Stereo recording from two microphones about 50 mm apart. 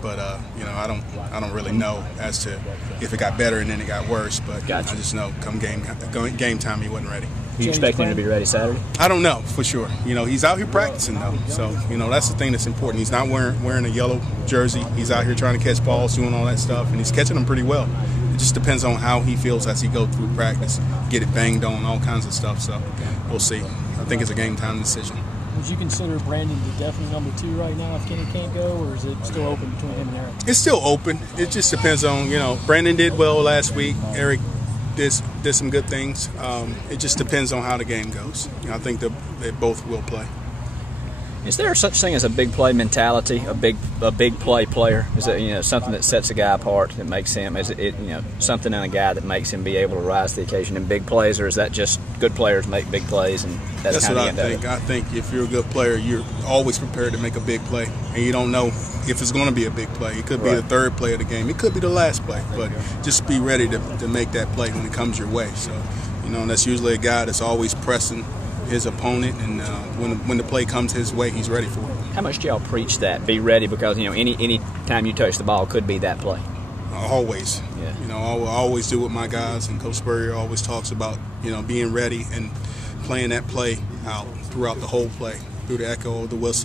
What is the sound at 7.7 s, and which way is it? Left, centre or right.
Speech, right.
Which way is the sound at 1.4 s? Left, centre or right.
Centre.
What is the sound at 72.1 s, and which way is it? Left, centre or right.
Speech, right.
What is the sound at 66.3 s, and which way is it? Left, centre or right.
Speech, centre.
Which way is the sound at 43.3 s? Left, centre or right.
Right.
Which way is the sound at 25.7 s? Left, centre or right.
Left.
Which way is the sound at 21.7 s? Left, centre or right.
Centre.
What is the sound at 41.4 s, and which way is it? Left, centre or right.
Speech, right.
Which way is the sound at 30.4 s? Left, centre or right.
Centre.